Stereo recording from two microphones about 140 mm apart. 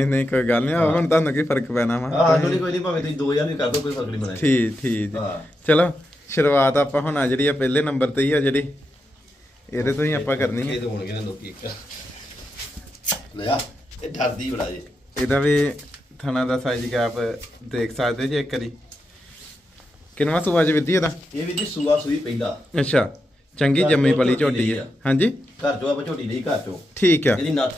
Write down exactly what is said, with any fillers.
ਨਹੀਂ ਕੋਈ ਗੱਲ ਨਹੀਂ, ਹੁਣ ਤੁਹਾਨੂੰ ਕੀ ਫਰਕ ਪੈਣਾ ਵਾ? ਸਾਨੂੰ ਨਹੀਂ ਕੋਈ ਨਹੀਂ, ਭਾਵੇਂ ਤੁਸੀਂ ਦੋ ਹਜ਼ਾਰ ਵੀ ਕਰ ਦੋ, ਕੋਈ ਫਰਕ ਨਹੀਂ ਪੈਣਾ। ਠੀਕ ਠੀਕ ਜੀ। ਚਲੋ ਸ਼ੁਰੂਆਤ ਆਪਾਂ ਹੁਣ ਆ ਜਿਹੜੀ ਆ ਪਹਿਲੇ ਨੰਬਰ ਤੇ ਹੀ ਆ ਜਿਹੜੀ ਇਹਦੇ ਤੋਂ ਹੀ ਆਪਾਂ ਕਰਨੀ ਹੈ। ਇਹ ਹੋਣਗੇ ਨਾ ਲੋਕੀ ਇੱਕ ਲੈ ਆ, ਇਹ ਡਰਦੀ ਬੜਾ ਜੀ। ਇਹਦਾ ਵੀ ਥਣਾ ਦਾ ਸਾਈਜ਼ ਗੈਪ ਦੇਖ ਸਕਦੇ ਜੀ ਇੱਕ ਵਾਰੀ। ਕਿੰਨਵਾਂ ਸੂਆ ਜੀ ਵਿੱਧੀ ਇਹਦਾ? ਇਹ ਵੀ ਜੀ ਸੂਆ ਸੂਈ ਪਹਿਲਾ। ਅੱਛਾ, ਚੰਗੀ ਜੰਮੀ ਪਲੀ ਝੋਟੀ ਹੈ। ਹਾਂਜੀ, ਘਰ ਚੋਂ ਆਪਾਂ ਝੋਟੀ ਲਈ ਘਰ ਚੋਂ। ਠੀਕ ਆ। ਇਹਦੀ ਨੱਥ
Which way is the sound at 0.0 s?
15° left (ahead or behind).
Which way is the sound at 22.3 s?
5° left (ahead or behind).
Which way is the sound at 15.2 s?
10° left (ahead or behind).